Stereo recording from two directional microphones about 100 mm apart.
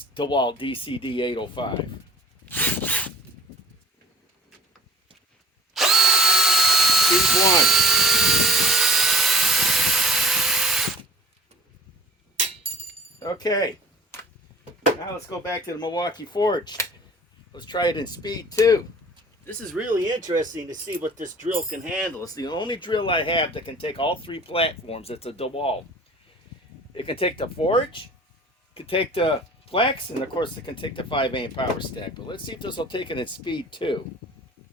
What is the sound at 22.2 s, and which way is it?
Speech, 40° left (ahead or behind).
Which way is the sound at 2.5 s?
15° left (ahead or behind).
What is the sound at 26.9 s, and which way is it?
Speech, 65° left (ahead or behind).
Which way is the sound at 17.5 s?
45° left (ahead or behind).